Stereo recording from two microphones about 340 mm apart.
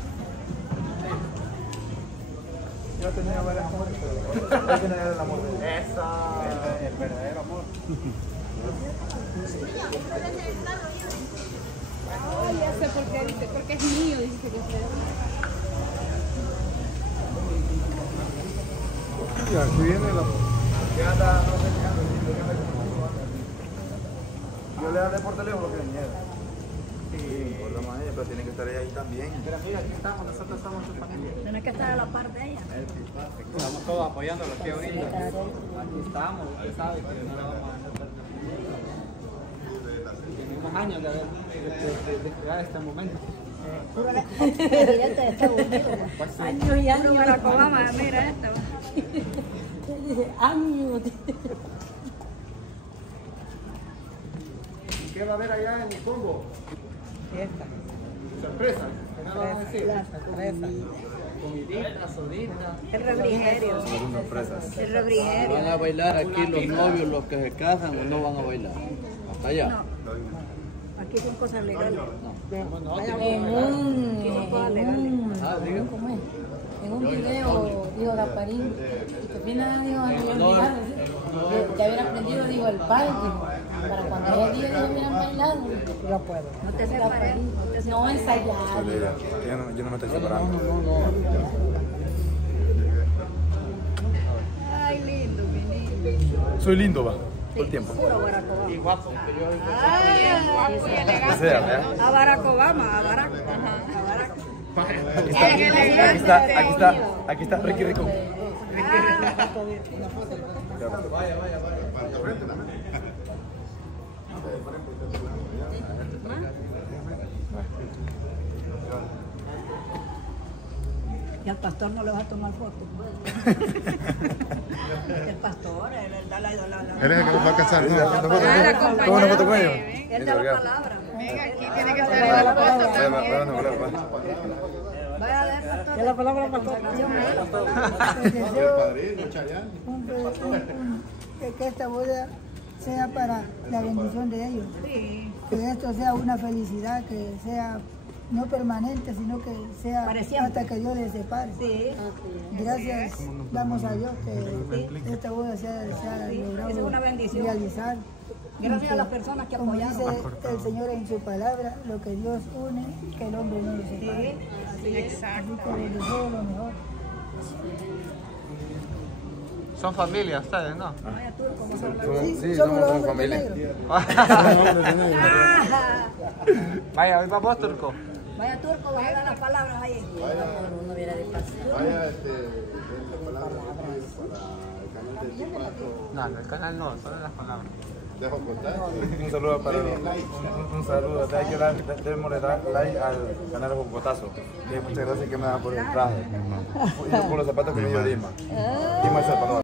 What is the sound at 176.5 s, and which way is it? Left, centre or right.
Speech, centre.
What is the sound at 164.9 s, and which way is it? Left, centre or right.
Speech, right.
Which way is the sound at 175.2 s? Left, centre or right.
Right.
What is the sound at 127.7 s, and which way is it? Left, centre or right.
Speech, centre.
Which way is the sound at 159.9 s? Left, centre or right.
Centre.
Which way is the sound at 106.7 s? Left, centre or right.
Centre.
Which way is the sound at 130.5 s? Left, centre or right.
Right.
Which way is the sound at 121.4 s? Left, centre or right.
Centre.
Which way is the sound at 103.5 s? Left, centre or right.
Right.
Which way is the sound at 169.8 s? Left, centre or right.
Centre.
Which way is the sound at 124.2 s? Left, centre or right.
Right.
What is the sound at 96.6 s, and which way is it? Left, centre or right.
Speech, centre.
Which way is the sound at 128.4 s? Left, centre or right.
Right.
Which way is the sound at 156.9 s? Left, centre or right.
Right.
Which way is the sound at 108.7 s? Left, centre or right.
Right.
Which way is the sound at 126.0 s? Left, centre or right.
Right.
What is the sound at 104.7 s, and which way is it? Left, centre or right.
Speech, right.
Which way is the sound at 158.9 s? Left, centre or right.
Centre.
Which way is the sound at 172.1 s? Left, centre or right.
Centre.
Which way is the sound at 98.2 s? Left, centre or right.
Right.